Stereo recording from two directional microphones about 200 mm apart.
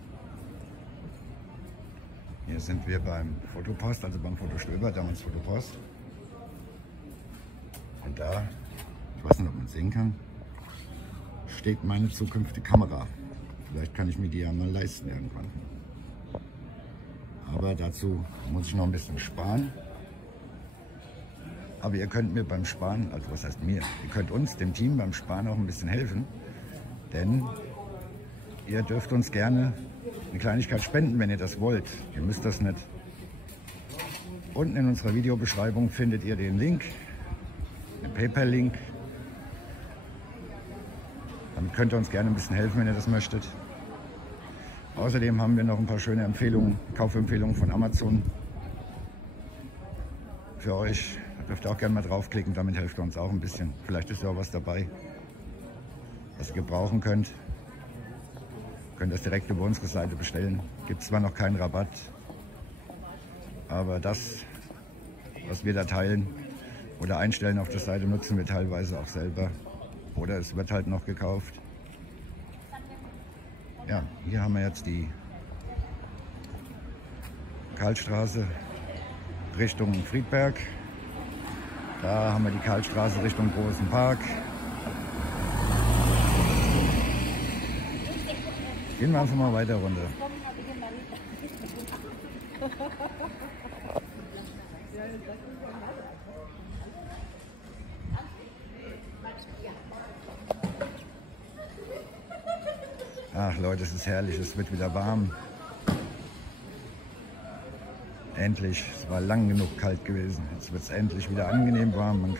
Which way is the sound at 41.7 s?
10° left (ahead or behind).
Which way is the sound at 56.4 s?
10° left (ahead or behind).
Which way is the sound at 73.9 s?
20° left (ahead or behind).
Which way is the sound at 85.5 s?
20° left (ahead or behind).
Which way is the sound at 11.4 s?
10° left (ahead or behind).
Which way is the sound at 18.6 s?
10° left (ahead or behind).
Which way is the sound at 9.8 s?
60° right (ahead or behind).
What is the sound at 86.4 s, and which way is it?
Vehicle, 50° left (ahead or behind).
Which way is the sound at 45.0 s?
10° left (ahead or behind).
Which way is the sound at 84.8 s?
10° left (ahead or behind).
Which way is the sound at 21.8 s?
10° left (ahead or behind).